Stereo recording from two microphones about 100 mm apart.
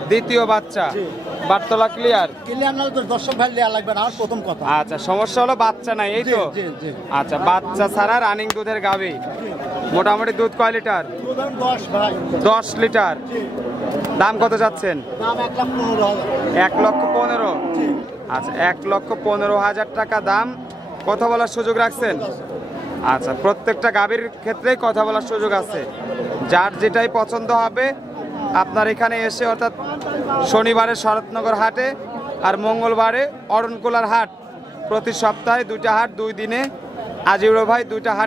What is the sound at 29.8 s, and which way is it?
Speech, 50° right (ahead or behind).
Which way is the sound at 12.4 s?
10° right (ahead or behind).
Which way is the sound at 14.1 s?
10° right (ahead or behind).